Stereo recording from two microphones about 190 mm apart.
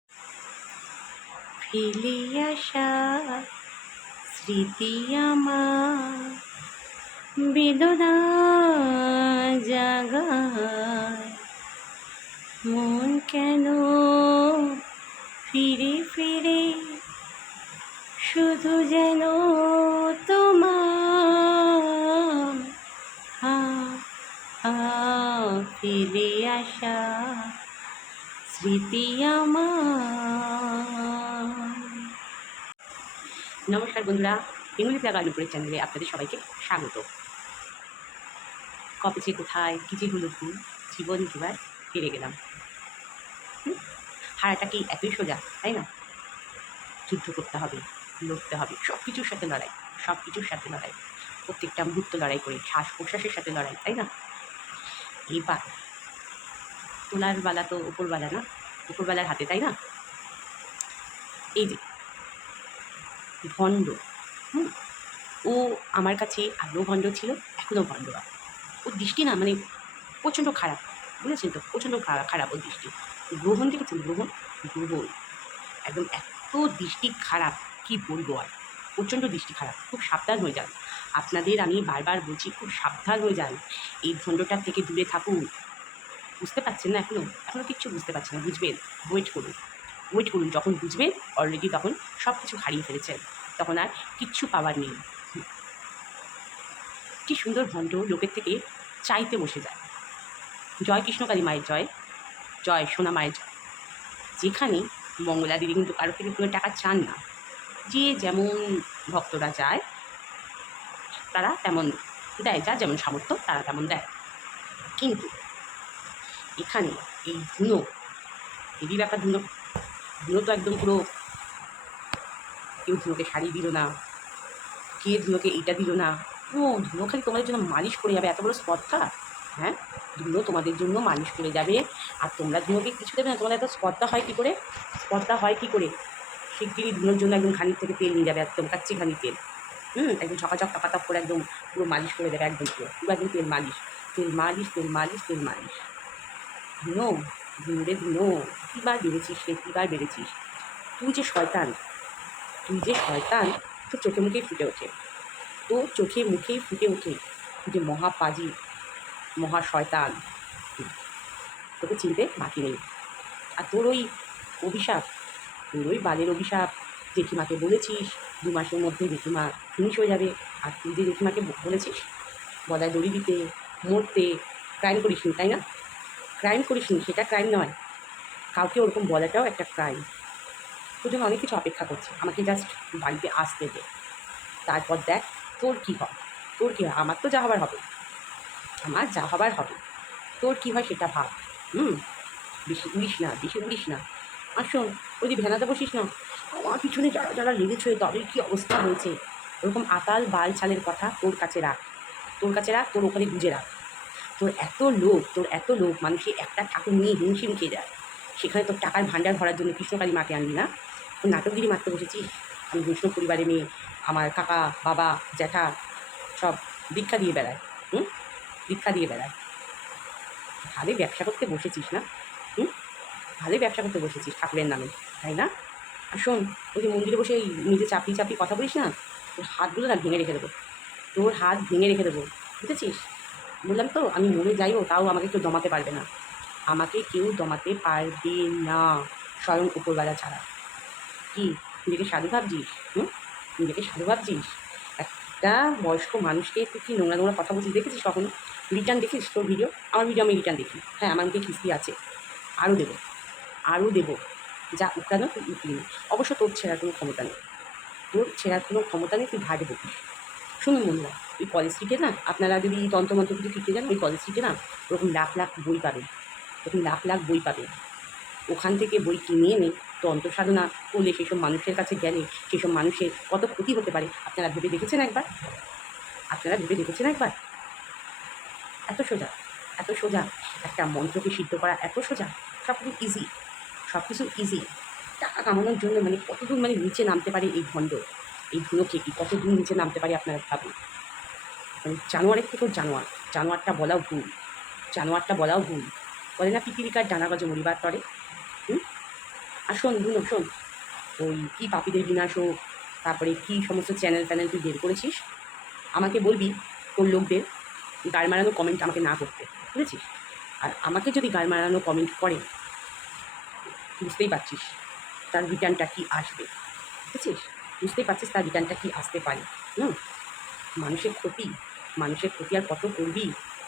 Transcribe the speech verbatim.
ফেলে আসা স্মৃতি আমার বেদনা জাগায়, মন কেন ফিরে ফিরে শুধু যেন তোমার হা হা ফেলে আসা স্মৃতি আমার। নমস্কার বন্ধুরা, বেঙ্গলি ব্লগ আলুপুরের চ্যানেলে আপনাদের সবাইকে স্বাগত। কবে যে কোথায় কী যে হলো ভুল, জীবন দুবার হেরে গেলাম। হারাটা কি এতই সোজা, তাই না? যুদ্ধ করতে হবে, লড়তে হবে, সব কিছুর সাথে লড়াই, সব কিছুর সাথে লড়াই, প্রত্যেকটা মুহূর্ত লড়াই করে, শ্বাস প্রশ্বাসের সাথে লড়াই, তাই না? এবার তোলার বেলা তো উপরবেলা না, উপরবেলার হাতে, তাই না? এই যে ভণ্ড, হুম ও আমার কাছে আগেও ভণ্ড ছিল, এখনও ভণ্ড। ওর দৃষ্টি না মানে প্রচণ্ড খারাপ, বুঝেছেন তো? প্রচণ্ড খারাপ খারাপ ওর দৃষ্টি। গ্রহণ দেখেছেন? গ্রহণ গ্রহণ একদম এত দৃষ্টি খারাপ, কি বলবো আর, প্রচণ্ড দৃষ্টি খারাপ। খুব সাবধান হয়ে যান, আপনাদের আমি বারবার বলছি, খুব সাবধান হয়ে যান, এই ভণ্ডটার থেকে দূরে থাকুন। বুঝতে পারছেন না? এখনও এখনও কিচ্ছু বুঝতে পারছেন না, বুঝবেন, ওয়েট করুন, ওয়েট করুন। যখন বুঝবেন অলরেডি তখন সব কিছু হারিয়ে ফেলেছেন, তখন আর কিচ্ছু পাওয়ার নেই। কি সুন্দর ভণ্ড লোকের থেকে চাইতে বসে যায়। জয় কৃষ্ণকালী মায়ের জয়, জয় সোনা মায়ের জয়। যেখানে মঙ্গলা দিদি কিন্তু কারোর থেকে কোনো টাকা চান না, যে যেমন ভক্তরা যায় তারা তেমন দেয়, যা যেমন সামর্থ্য তারা তেমন দেয়। কিন্তু এখানে এই ধুনো, এরই ব্যাপার। ধুনো ধুনো তো একদম পুরো, কেউ ধুনোকে শাড়ি দিল না, কে ধুনোকে এইটা দিল না। ও ধুনো খালি তোমাদের জন্য মালিশ করে যাবে, এত বড় স্পর্ধা? হ্যাঁ, ধুনো তোমাদের জন্য মালিশ করে যাবে, আর তোমরা ধুনোকে কিছু দেবে না? তোমাদের এত স্পর্ধা হয় কী করে? স্পর্ধা হয় কী করে? শিগগিরই ধুনোর জন্য একদম খানির থেকে তেল নিয়ে যাবে, একদম কাচ্চি খানির তেল, হুম একদম ঝকাঝক টাকাতাপ করে একদম পুরো মালিশ করে দেবে, একদম পুরো পুরো একদম তেল মালিশ, তেল মালিশ, তেল মালিশ, তেল মালিশ। ধুনো ধুনো রে ধুনো, কীবার বেড়েছিস রে, কীবার বেড়েছিস তুই? যে শয়তান, তুই যে শয়তান, তোর চোখে মুখেই ফুটে ওঠে, তো চোখে মুখেই ফুটে ওঠে যে মহাপাজি, মহা শয়তান। তোকে চিনতে বাকি নেই। আর তোর ওই অভিশাপ, তোর ওই বালের অভিশাপ, জেঠিমাকে বলেছিস দু মাসের মধ্যে জেঠিমা ফিনিশ হয়ে যাবে, আর তুই যে জেঠিমাকে বলেছিস গলায় দড়ি দিতে, মরতে, ক্রাইম করিস নি, তাই না? ক্রাইম করিস নি, সেটা ক্রাইম নয়, কালকে ওরকম বলাটাও একটা ক্রাইম। ওর জন্য অনেক কিছু অপেক্ষা করছে, আমাকে জাস্ট বাড়িতে আসতে দে, তারপর দেখ তোর কী হয়, তোর কী হয়। আমার তো যা হবার হবে, আমার যা হবার হবে, তোর কী হয় সেটা ভাব। হুম বেশি উড়িস না, বেশি উড়িস না। আর শোন, ওই যে ভ্যানাতে বসিস না, আমার পিছনে যারা যারা লেগেছে তাদের কী অবস্থা হয়েছে, ওরকম আতাল বাল ছালের কথা তোর কাছে রাখ, তোর কাছে রাখ, তোর ওখানে গুঁজে রাখ। তোর এত লোক, তোর এত লোক, মানুষের একটা ঠাকুর নিয়ে হিমশিম খেয়ে যায়, সেখানে তোর টাকার ভাণ্ডার ভরার জন্য কৃষ্ণকালী মাকে আনবি না? তোর নাটকগিরি মারতে বসেছি। আমি বৈষ্ণব পরিবারে মেয়ে, আমার কাকা বাবা জ্যাঠা সব দীক্ষা দিয়ে বেড়ায়, হুম দীক্ষা দিয়ে বেড়ায়। ভালোই ব্যবসা করতে বসেছিস না? হুম ভালোই ব্যবসা করতে বসেছিস ঠাকুরের নামে, তাই না? আর শোন, ওই যে মন্দিরে বসে নিজে চাপি চাপি কথা বলিস না, তোর হাতগুলো না ভেঙে রেখে দেবো, তোর হাত ভেঙে রেখে দেবো, বুঝেছিস? বললাম তো আমি মরে যাইও, তাও আমাকে কেউ দমাতে পারবে না, আমাকে কেউ দমাতে পারবে না স্বয়ং উপরওয়ালা ছাড়া। কি নিজেকে সাধু ভাবছিস? হুম নিজেকে সাধু ভাবছিস? একটা বয়স্ক মানুষকে তুই কি নোংরা নোংরা কথা বলছিস, দেখেছিস কখনো? রিটার্ন দেখিস তোর ভিডিও? আমার ভিডিও আমি রিটার্ন দেখি, হ্যাঁ আমার মুখে খিস্তি আছে, আরও দেবো আরও দেবো, যা উঠলানো তুই উঠলি। অবশ্য তোর ছেঁড়ার কোনো ক্ষমতা নেই, তোর ছেঁড়ার কোনো ক্ষমতা নেই, তুই ভাগে বলিস। শুনুন বন্ধুরা, ওই কলেজ স্ট্রিটে না, আপনারা যদি তন্ত্রমন্ত্র কিছু শিখতে যান, ওই কলেজ স্ট্রিটে না ওরকম লাখ লাখ বই পাবেন, ওরকম লাখ লাখ বই পাবেন। ওখান থেকে বই কিনে এনে তন্ত্র সাধনা করলে সেসব মানুষের কাছে গেলে সেসব মানুষের কত ক্ষতি হতে পারে আপনারা ভেবে দেখেছেন একবার? আপনারা ভেবে দেখেছেন একবার? এত সোজা, এত সোজা একটা মন্ত্রকে সিদ্ধ করা, এত সোজা, সব কিছু ইজি, সব কিছু ইজি। টাকা কামানোর জন্য মানে কতদূর মানে নিচে নামতে পারে এই ভণ্ড, এই ধুলো খেকি কতদূর নিচে নামতে পারে আপনারা ভাবুন। মানে জানোয়ারের থেকেও জানোয়ার, জানোয়ারটা বলাও ভুল, জানোয়ারটা বলাও ভুল। বলে না পিপিলিকার ডানা গজে মরিবার তরে। হুম আর শোন দুন শোন, ওই কী পাপীদের বিনাশ হোক, তারপরে কী সমস্ত চ্যানেল ফ্যানেল তুই বের করেছিস, আমাকে বলবি তোর লোকদের গাড় মারানো কমেন্ট আমাকে না করতে, বুঝেছিস? আর আমাকে যদি গাড় মারানো কমেন্ট করে বুঝতেই পারছিস তার রিটার্নটা কী আসবে, বুঝেছিস? বুঝতেই পারছিস তার রিটার্নটা কী আসতে পারে। হুম মানুষের ক্ষতি, মানুষের ক্ষতি আর কত করবি?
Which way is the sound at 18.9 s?
5° left (ahead or behind).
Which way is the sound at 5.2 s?
30° left (ahead or behind).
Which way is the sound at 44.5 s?
5° left (ahead or behind).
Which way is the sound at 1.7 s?
5° left (ahead or behind).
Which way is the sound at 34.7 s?
Centre (ahead or behind).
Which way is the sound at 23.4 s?
25° left (ahead or behind).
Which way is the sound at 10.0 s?
25° left (ahead or behind).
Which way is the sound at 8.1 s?
25° left (ahead or behind).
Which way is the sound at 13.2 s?
5° left (ahead or behind).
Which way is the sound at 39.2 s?
5° left (ahead or behind).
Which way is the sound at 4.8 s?
5° left (ahead or behind).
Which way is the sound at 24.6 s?
25° left (ahead or behind).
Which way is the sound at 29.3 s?
30° left (ahead or behind).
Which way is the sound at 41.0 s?
25° left (ahead or behind).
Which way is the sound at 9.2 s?
Centre (ahead or behind).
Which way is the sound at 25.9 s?
5° left (ahead or behind).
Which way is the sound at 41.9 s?
Centre (ahead or behind).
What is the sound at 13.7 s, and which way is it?
Music, 25° left (ahead or behind).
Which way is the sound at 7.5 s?
5° left (ahead or behind).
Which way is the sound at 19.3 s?
25° left (ahead or behind).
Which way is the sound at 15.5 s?
5° left (ahead or behind).